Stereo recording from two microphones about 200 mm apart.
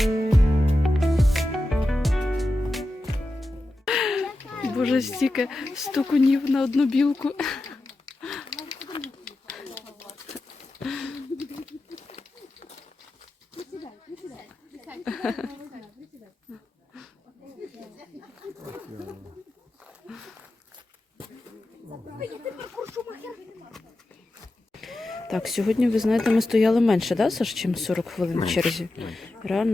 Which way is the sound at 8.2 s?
Centre (ahead or behind).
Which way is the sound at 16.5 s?
Centre (ahead or behind).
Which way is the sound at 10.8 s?
Centre (ahead or behind).